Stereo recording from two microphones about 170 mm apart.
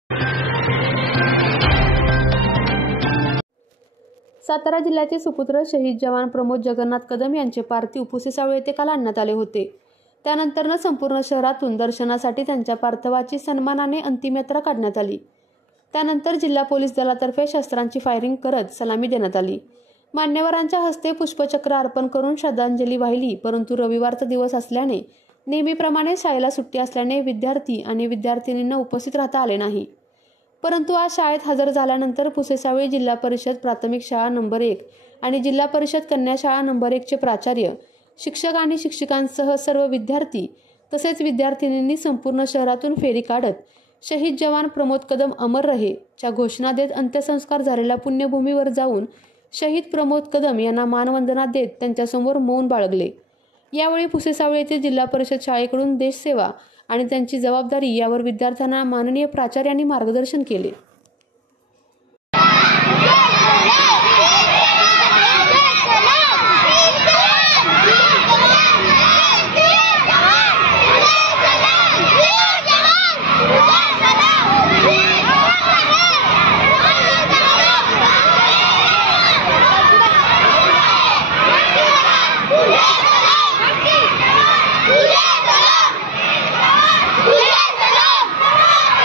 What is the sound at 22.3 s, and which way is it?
A woman's voice, 40° left (ahead or behind).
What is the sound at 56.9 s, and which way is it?
A woman's voice, 30° left (ahead or behind).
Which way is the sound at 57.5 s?
50° left (ahead or behind).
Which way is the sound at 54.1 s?
50° left (ahead or behind).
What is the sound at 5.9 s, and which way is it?
A woman's voice, 35° left (ahead or behind).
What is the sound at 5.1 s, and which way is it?
A woman's voice, 35° left (ahead or behind).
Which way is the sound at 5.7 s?
10° left (ahead or behind).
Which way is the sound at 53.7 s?
30° left (ahead or behind).